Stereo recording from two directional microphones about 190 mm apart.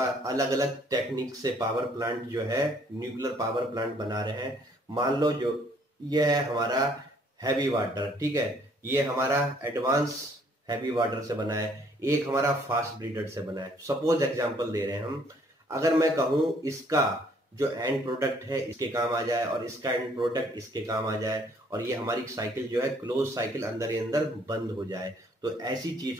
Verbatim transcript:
अलग अलग टेक्निक से पावर प्लांट जो है न्यूक्लियर पावर प्लांट बना रहे हैं। मान लो जो ये है हमारा हैवी वाटर, ठीक है, ये हमारा एडवांस हैवी वाटर से बना है, एक हमारा फास्ट ब्रीडर से बना है। सपोज एग्जांपल दे रहे हैं हम, अगर मैं कहूं इसका जो एंड प्रोडक्ट है इसके काम आ जाए और इसका एंड प्रोडक्ट इसके काम आ जाए और ये हमारी साइकिल जो है क्लोज साइकिल अंदर ही अंदर बंद हो जाए, तो ऐसी चीज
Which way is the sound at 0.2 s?
15° right (ahead or behind).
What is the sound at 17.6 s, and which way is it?
Speech, 15° right (ahead or behind).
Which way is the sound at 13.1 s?
15° right (ahead or behind).